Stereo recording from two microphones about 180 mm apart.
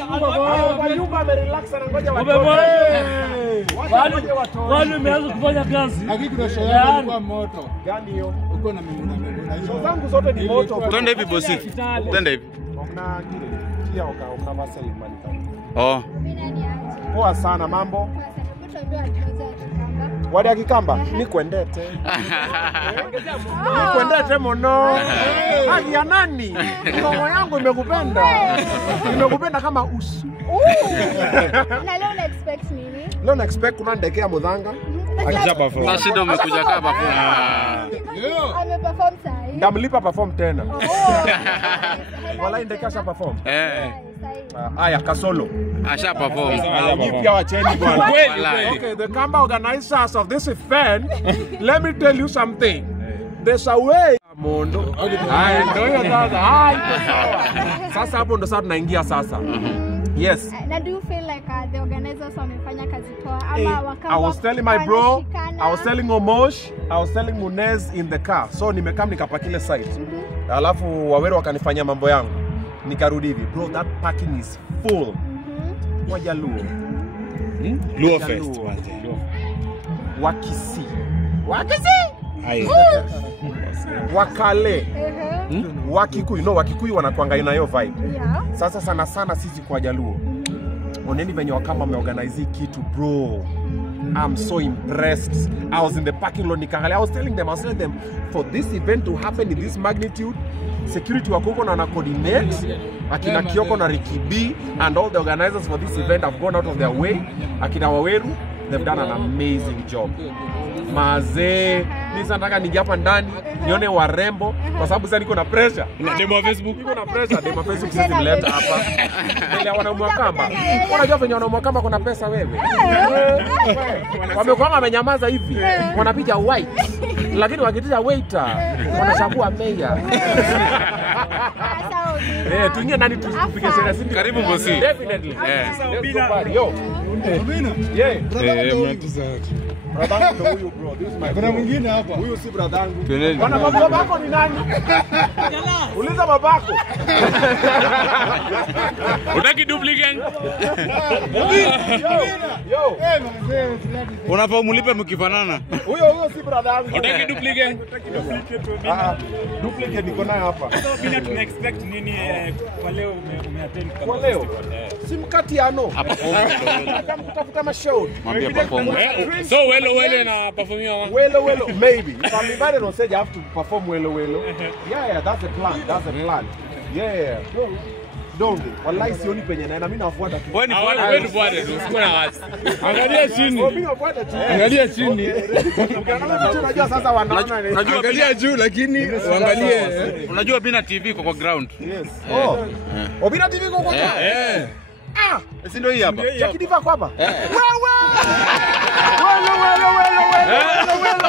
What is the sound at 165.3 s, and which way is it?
Speech, 30° right (ahead or behind).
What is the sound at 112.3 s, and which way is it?
Speech, 10° right (ahead or behind).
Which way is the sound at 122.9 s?
70° right (ahead or behind).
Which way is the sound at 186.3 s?
25° right (ahead or behind).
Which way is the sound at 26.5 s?
10° left (ahead or behind).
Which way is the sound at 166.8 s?
55° right (ahead or behind).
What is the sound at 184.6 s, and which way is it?
Speech, 30° left (ahead or behind).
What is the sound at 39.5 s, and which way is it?
Speech, 10° right (ahead or behind).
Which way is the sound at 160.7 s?
90° right.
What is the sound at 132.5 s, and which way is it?
Speech, 15° right (ahead or behind).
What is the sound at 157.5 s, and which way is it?
Speech, 90° right.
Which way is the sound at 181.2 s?
90° right.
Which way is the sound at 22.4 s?
10° left (ahead or behind).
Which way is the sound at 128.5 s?
15° left (ahead or behind).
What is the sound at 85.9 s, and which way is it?
Speech, 5° right (ahead or behind).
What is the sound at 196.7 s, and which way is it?
Speech, 25° right (ahead or behind).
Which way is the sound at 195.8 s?
15° left (ahead or behind).